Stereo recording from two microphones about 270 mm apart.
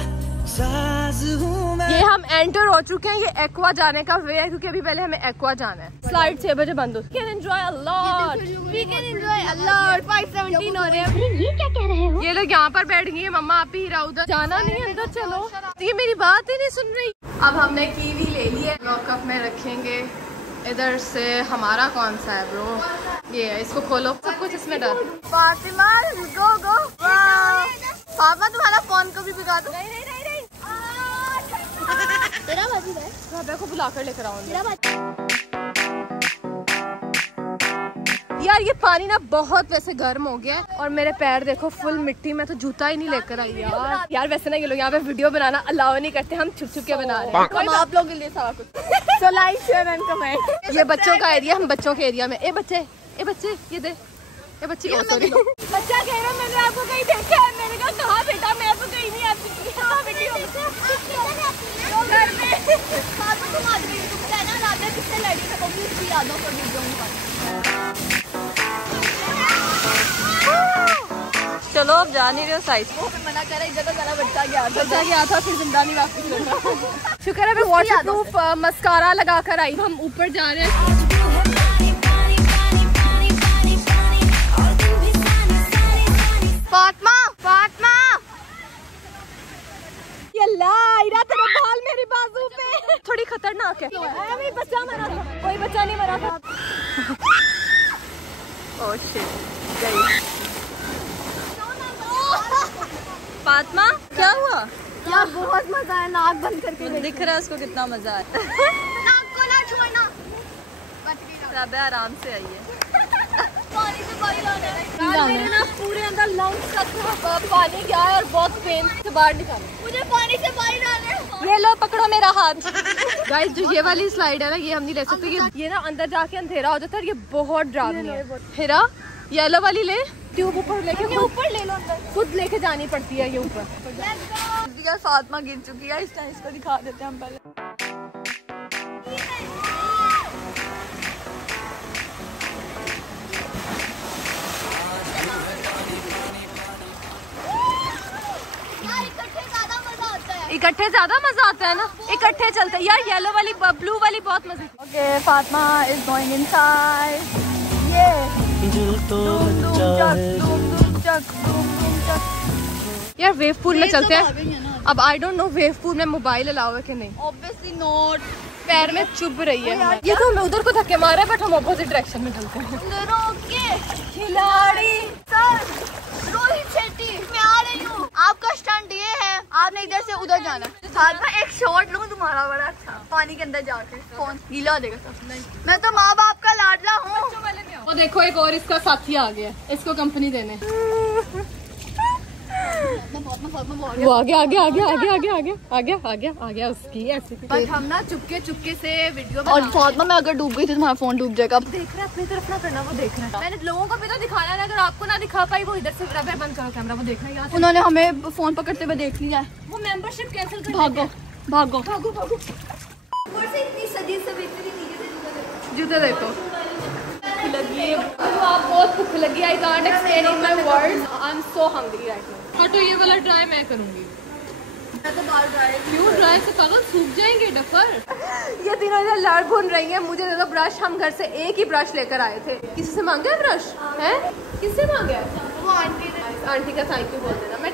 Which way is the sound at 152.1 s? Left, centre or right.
Centre.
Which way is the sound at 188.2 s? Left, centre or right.
Centre.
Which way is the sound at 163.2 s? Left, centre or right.
Centre.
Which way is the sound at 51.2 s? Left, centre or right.
Centre.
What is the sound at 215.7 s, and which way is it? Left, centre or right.
A woman's voice, centre.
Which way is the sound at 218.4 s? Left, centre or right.
Centre.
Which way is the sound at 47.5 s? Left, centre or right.
Centre.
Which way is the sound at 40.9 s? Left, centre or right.
Centre.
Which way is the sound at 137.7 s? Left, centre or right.
Centre.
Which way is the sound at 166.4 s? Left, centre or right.
Centre.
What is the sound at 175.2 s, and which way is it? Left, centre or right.
Speech, centre.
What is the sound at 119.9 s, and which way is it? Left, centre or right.
Speech, centre.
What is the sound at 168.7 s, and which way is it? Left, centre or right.
A child's voice, centre.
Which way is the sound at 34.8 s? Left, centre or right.
Centre.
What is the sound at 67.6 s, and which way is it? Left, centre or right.
Music, centre.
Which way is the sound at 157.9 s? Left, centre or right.
Centre.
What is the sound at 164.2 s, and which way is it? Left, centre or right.
A woman's voice, left.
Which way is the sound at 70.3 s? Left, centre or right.
Centre.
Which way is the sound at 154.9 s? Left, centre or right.
Centre.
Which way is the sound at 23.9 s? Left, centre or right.
Centre.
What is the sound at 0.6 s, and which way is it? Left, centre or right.
Music, centre.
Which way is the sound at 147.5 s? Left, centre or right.
Centre.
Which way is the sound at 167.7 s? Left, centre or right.
Centre.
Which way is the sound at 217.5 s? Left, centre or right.
Centre.